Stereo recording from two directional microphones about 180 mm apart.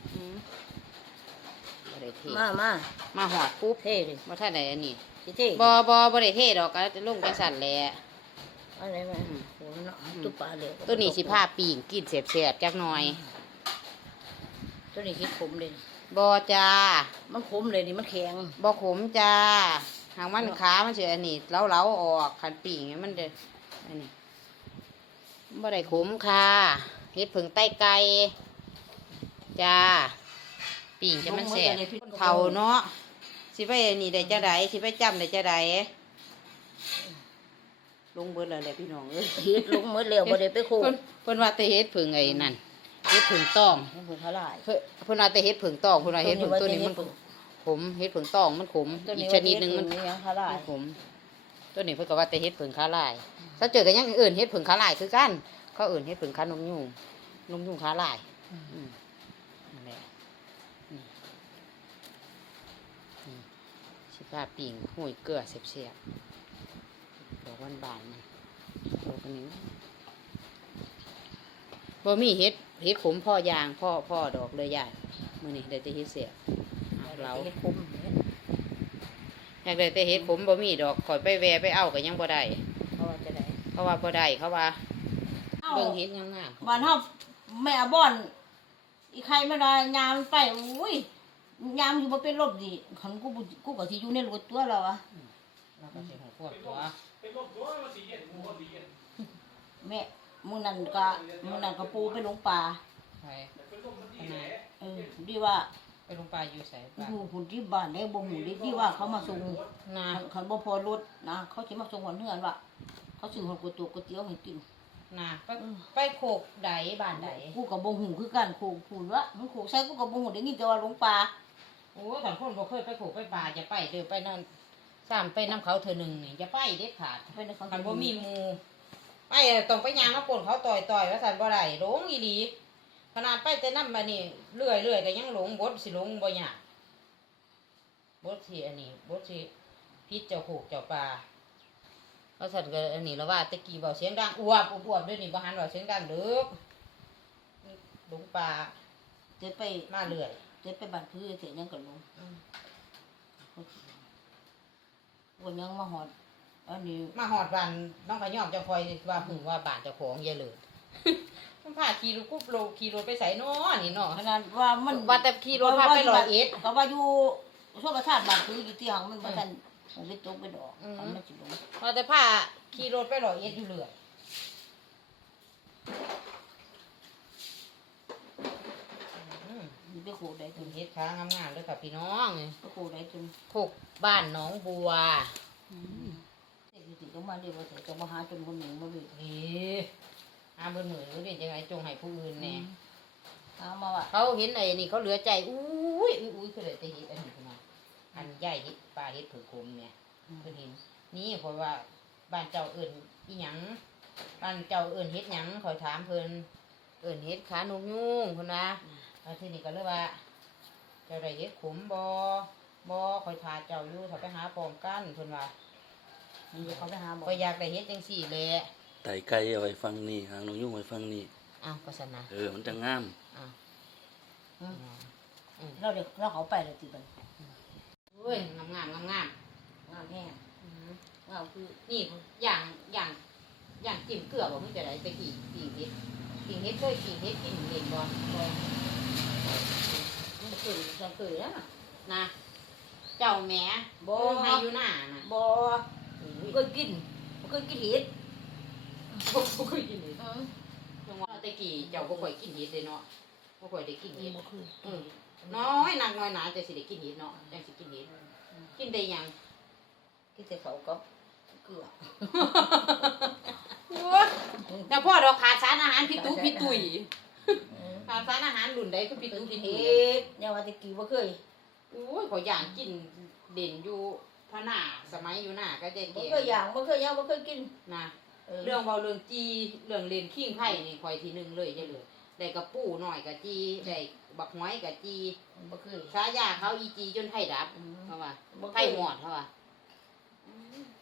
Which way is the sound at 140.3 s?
30° right (ahead or behind).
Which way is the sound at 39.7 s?
10° left (ahead or behind).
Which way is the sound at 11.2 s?
5° left (ahead or behind).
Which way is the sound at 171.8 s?
30° right (ahead or behind).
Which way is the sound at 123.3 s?
35° right (ahead or behind).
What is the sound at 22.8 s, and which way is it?
A woman's voice, 5° left (ahead or behind).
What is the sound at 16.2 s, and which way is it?
A woman's voice, centre (ahead or behind).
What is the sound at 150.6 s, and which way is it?
Speech, centre (ahead or behind).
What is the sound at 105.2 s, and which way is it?
A woman's voice, centre (ahead or behind).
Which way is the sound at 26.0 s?
5° left (ahead or behind).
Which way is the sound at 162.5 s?
35° right (ahead or behind).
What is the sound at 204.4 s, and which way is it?
Speech, 20° right (ahead or behind).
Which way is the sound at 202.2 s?
15° right (ahead or behind).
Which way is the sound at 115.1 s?
35° right (ahead or behind).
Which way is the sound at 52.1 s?
5° left (ahead or behind).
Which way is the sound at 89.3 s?
Centre (ahead or behind).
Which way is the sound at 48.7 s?
15° left (ahead or behind).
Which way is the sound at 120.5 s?
Centre (ahead or behind).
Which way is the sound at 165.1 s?
20° right (ahead or behind).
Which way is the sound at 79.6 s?
10° left (ahead or behind).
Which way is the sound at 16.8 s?
10° left (ahead or behind).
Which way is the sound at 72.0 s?
25° left (ahead or behind).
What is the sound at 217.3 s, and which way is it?
Speech, 20° right (ahead or behind).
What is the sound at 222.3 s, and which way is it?
Speech, 5° left (ahead or behind).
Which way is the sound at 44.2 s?
15° left (ahead or behind).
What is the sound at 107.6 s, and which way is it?
Speech, 10° right (ahead or behind).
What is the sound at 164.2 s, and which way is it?
Speech, centre (ahead or behind).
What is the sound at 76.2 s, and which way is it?
Speech, 15° left (ahead or behind).